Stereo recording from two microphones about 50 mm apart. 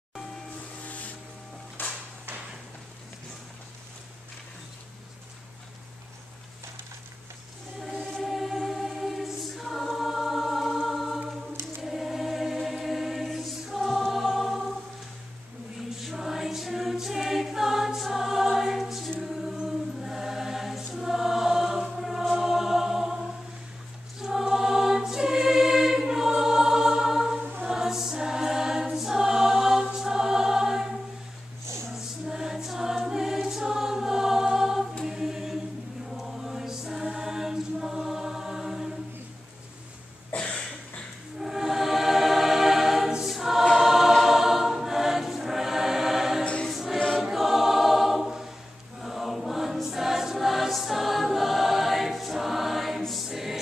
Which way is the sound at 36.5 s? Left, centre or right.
Centre.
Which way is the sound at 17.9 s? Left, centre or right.
Centre.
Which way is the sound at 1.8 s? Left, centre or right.
Left.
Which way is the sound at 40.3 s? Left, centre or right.
Left.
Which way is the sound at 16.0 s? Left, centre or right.
Centre.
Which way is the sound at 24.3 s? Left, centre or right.
Centre.